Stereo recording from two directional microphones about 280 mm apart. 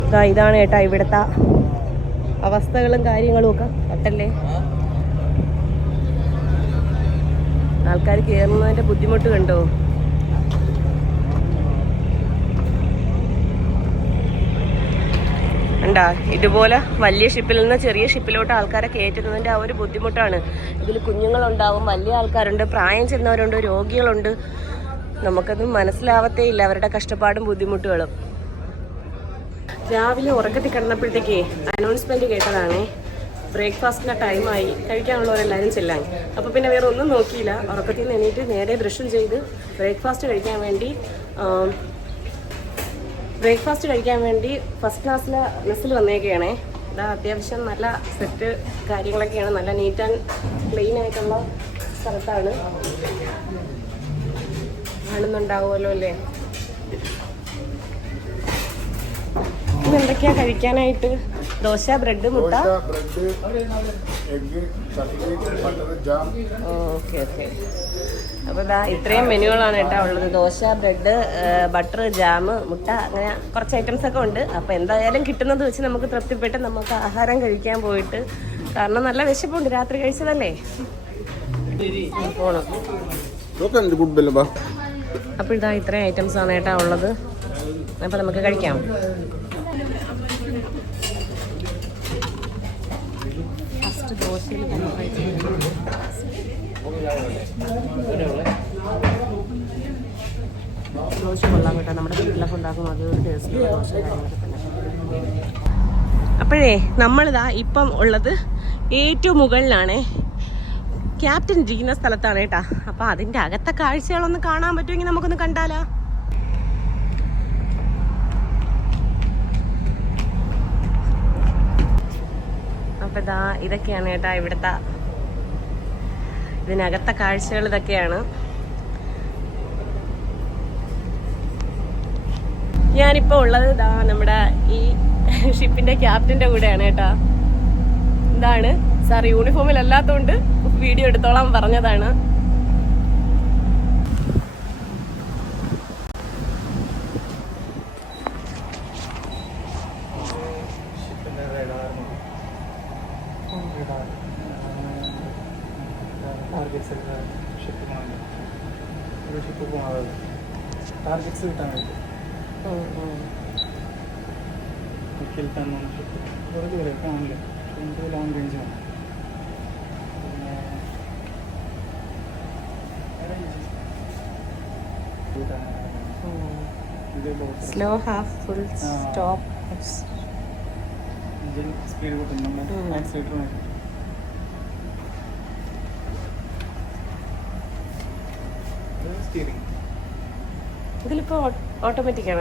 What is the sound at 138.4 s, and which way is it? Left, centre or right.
Speech, centre.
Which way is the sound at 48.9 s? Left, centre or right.
Centre.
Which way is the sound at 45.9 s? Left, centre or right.
Centre.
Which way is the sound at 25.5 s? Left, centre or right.
Centre.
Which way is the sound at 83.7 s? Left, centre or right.
Centre.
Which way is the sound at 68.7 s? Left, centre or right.
Centre.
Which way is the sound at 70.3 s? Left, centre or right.
Centre.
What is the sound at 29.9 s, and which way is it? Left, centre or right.
A woman's voice, centre.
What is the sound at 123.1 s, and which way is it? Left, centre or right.
A woman's voice, centre.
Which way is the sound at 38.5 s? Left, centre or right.
Centre.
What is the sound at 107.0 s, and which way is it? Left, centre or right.
Speech, centre.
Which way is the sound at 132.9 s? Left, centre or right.
Centre.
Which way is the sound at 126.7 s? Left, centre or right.
Centre.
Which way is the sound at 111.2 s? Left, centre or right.
Centre.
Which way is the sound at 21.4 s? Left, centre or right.
Centre.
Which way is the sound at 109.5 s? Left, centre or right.
Centre.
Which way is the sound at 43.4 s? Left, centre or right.
Centre.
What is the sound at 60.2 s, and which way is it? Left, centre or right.
A woman's voice, centre.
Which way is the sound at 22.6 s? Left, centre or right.
Centre.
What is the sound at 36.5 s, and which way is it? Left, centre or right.
A woman's voice, centre.